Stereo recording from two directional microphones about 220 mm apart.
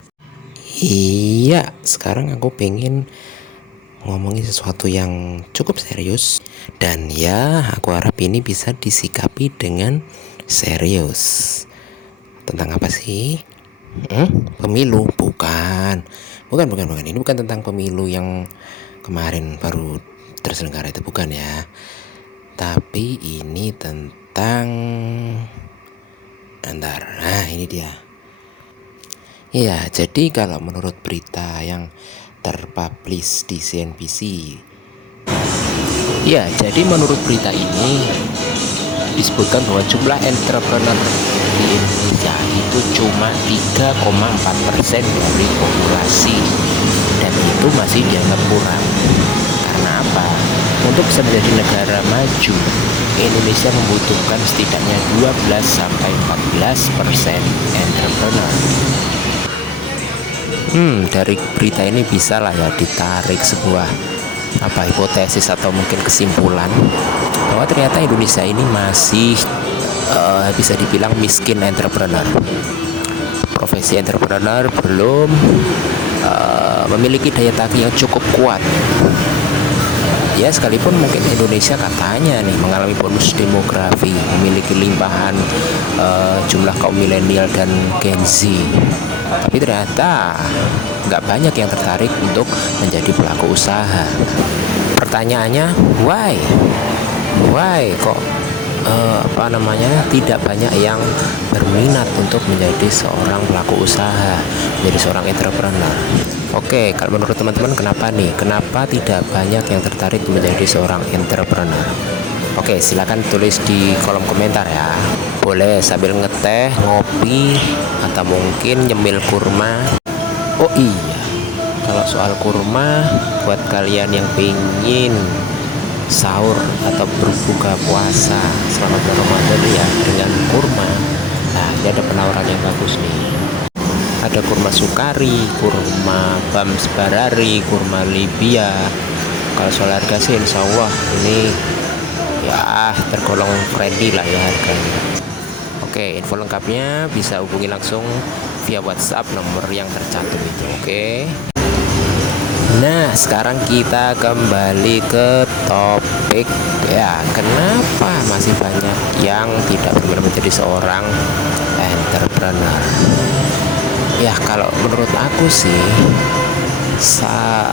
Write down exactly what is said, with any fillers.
Iya, sekarang aku pengen ngomongin sesuatu yang cukup serius. Dan ya, aku harap ini bisa disikapi dengan serius. Tentang apa sih? Hmm? Pemilu? Bukan. Bukan, bukan, bukan. Ini bukan tentang pemilu yang kemarin baru terselenggara itu, bukan ya. Tapi ini tentang Bentar, nah ini dia. Iya, jadi kalau menurut berita yang terpublish di C N B C, ya, jadi menurut berita ini disebutkan bahwa jumlah entrepreneur di Indonesia itu cuma tiga koma empat persen dari populasi, dan itu masih dianggap kurang. Karena apa? Untuk bisa menjadi negara maju, Indonesia membutuhkan setidaknya dua belas sampai empat belas persen entrepreneur. Hmm, dari berita ini bisa lah ya ditarik sebuah apa hipotesis atau mungkin kesimpulan bahwa ternyata Indonesia ini masih uh, bisa dibilang miskin entrepreneur. Profesi entrepreneur belum uh, memiliki daya tarik yang cukup kuat. Ya, sekalipun mungkin Indonesia katanya nih mengalami bonus demografi, memiliki limpahan uh, jumlah kaum milenial dan Gen Z, tapi ternyata nggak banyak yang tertarik untuk menjadi pelaku usaha. Pertanyaannya, why? Why kok uh, apa namanya tidak banyak yang berminat untuk menjadi seorang pelaku usaha, menjadi seorang entrepreneur? Oke, kalau menurut teman-teman kenapa nih? Kenapa tidak banyak yang tertarik menjadi seorang entrepreneur? Oke, silakan tulis di kolom komentar ya. Boleh sambil ngeteh, ngopi, atau mungkin nyemil kurma. Oh iya, kalau soal kurma, buat kalian yang pengen sahur atau berbuka puasa selama bulan Ramadan ya dengan kurma, nah ini ada penawaran yang bagus nih. Ada kurma Sukari, kurma Bams Barari, kurma Libya. Kalau soal harga sih insya Allah ini ya tergolong friendly lah ya harganya. Oke, info lengkapnya bisa hubungi langsung via WhatsApp nomor yang tercantum itu. Oke. Nah, sekarang kita kembali ke topik ya. Kenapa masih banyak yang tidak berminat menjadi seorang entrepreneur? Ya, kalau menurut aku sih sa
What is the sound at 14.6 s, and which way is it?
Speech, 45° left (ahead or behind).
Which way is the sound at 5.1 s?
25° left (ahead or behind).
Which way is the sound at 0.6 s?
40° left (ahead or behind).